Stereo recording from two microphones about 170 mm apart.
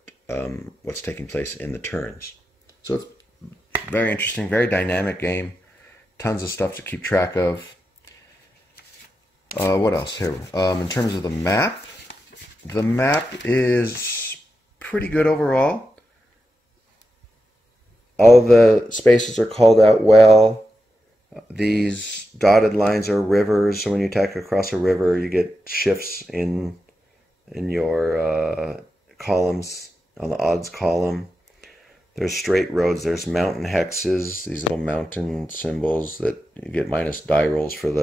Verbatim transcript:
um, what's taking place in the turns. So it's very interesting, very dynamic game. Tons of stuff to keep track of. Uh, what else here? Um, in terms of the map, the map is pretty good overall. All the spaces are called out well. These dotted lines are rivers, so when you attack across a river, you get shifts in in your uh, columns, on the odds column. There's straight roads, there's mountain hexes, these little mountain symbols that you get minus die rolls for the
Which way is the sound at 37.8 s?
15° right (ahead or behind).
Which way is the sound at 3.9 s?
10° left (ahead or behind).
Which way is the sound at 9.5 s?
20° left (ahead or behind).